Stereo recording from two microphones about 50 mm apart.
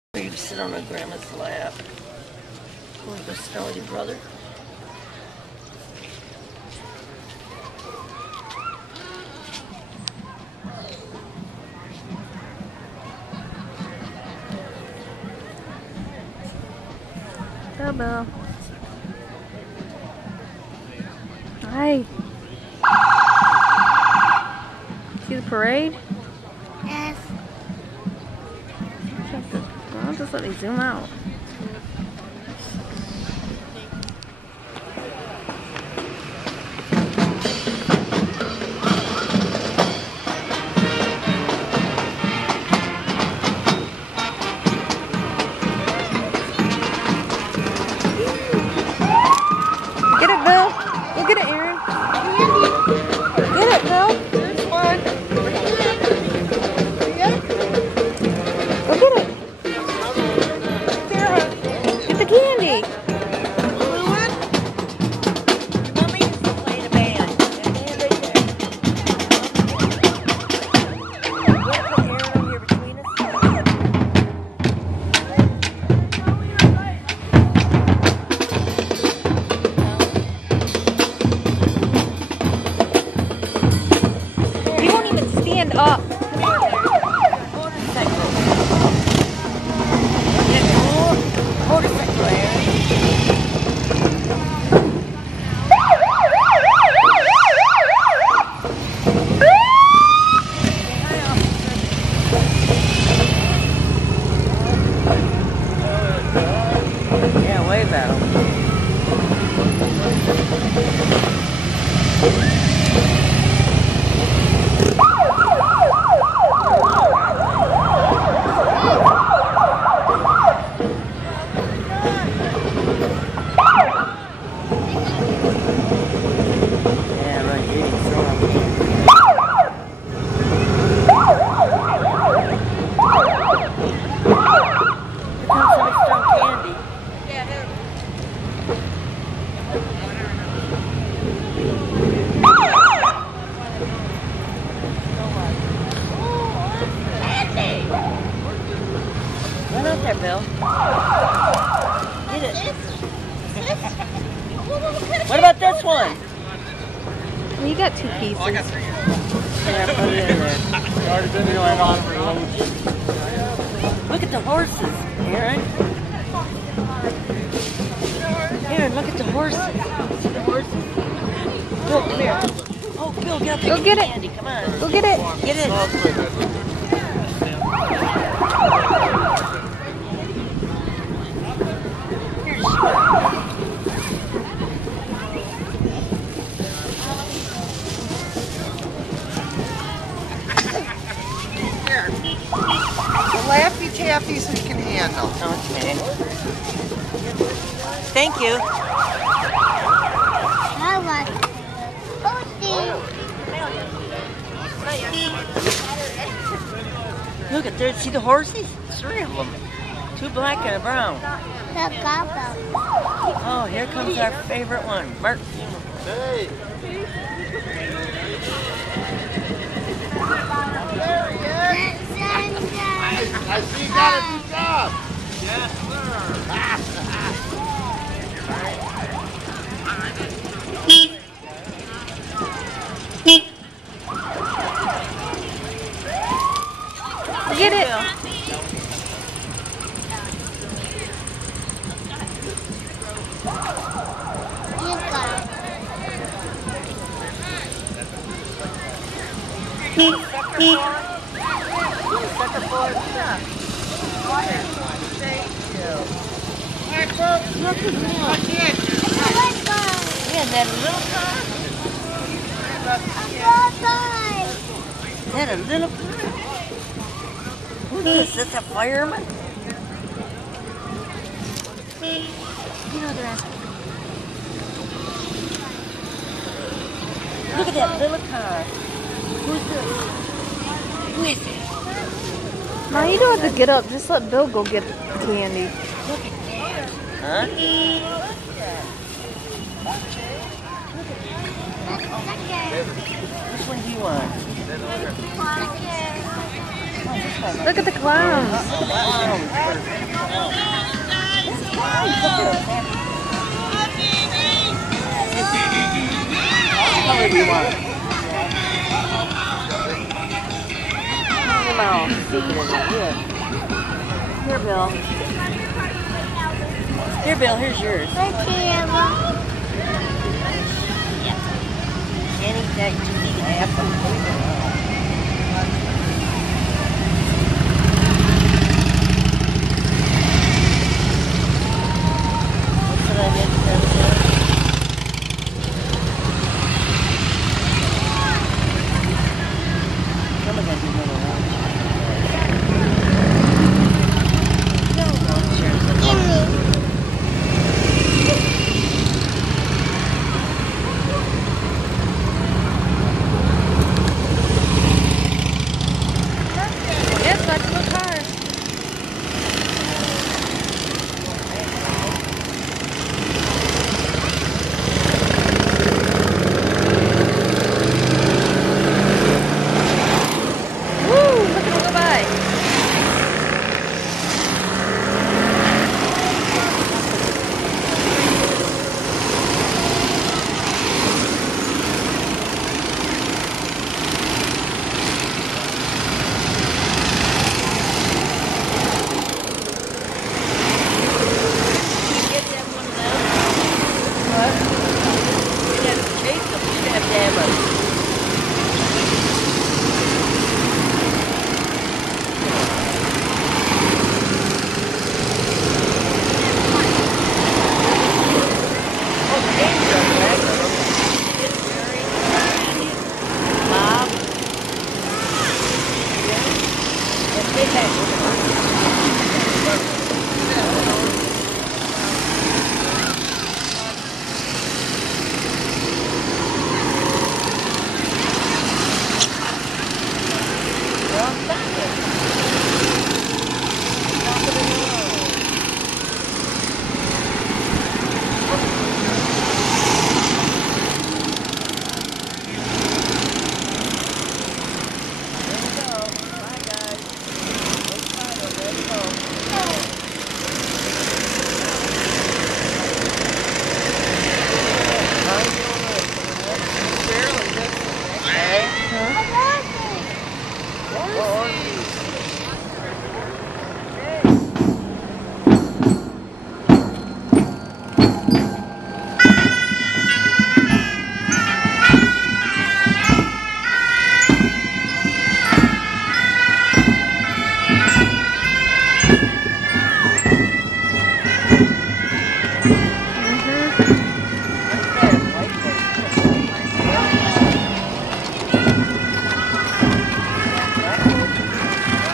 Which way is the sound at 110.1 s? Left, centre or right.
Right.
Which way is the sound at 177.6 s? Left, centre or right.
Right.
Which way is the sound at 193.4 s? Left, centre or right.
Right.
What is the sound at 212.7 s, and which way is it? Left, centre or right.
Emergency vehicle, right.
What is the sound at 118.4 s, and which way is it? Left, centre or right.
Emergency vehicle, centre.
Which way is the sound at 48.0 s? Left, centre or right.
Centre.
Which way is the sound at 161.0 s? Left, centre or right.
Right.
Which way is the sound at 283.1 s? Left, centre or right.
Left.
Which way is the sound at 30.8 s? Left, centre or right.
Left.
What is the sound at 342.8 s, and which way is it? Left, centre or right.
Vehicle, centre.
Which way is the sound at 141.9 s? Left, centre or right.
Right.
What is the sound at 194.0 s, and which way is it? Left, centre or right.
Speech, centre.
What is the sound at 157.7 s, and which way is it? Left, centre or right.
Speech, left.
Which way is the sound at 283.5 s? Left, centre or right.
Left.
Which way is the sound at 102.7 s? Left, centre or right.
Centre.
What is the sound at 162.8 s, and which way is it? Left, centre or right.
Music, right.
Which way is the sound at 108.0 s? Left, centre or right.
Right.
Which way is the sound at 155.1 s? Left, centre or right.
Left.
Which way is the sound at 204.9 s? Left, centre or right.
Centre.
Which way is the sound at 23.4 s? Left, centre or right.
Centre.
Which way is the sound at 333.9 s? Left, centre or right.
Right.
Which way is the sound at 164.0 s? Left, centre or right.
Left.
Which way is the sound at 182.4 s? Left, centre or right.
Right.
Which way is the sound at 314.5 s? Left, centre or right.
Left.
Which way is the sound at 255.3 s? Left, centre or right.
Right.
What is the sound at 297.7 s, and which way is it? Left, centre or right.
Speech, left.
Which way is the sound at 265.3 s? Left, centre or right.
Centre.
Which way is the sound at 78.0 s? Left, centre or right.
Right.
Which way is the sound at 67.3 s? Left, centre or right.
Centre.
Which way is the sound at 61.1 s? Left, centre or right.
Left.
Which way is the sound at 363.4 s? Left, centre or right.
Centre.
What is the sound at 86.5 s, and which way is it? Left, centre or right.
Emergency vehicle, centre.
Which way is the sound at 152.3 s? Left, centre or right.
Centre.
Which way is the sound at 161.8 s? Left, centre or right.
Right.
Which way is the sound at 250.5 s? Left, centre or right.
Right.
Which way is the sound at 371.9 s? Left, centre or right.
Centre.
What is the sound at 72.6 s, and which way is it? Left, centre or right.
Music, centre.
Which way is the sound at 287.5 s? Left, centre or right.
Right.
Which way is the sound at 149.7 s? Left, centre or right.
Left.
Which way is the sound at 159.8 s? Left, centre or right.
Centre.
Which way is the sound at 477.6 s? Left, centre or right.
Centre.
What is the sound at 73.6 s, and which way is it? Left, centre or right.
Music, centre.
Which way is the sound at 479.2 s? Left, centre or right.
Right.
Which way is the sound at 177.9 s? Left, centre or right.
Right.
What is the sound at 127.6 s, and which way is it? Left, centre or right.
Emergency vehicle, right.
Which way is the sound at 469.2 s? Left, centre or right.
Centre.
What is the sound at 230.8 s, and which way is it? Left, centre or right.
Speech, centre.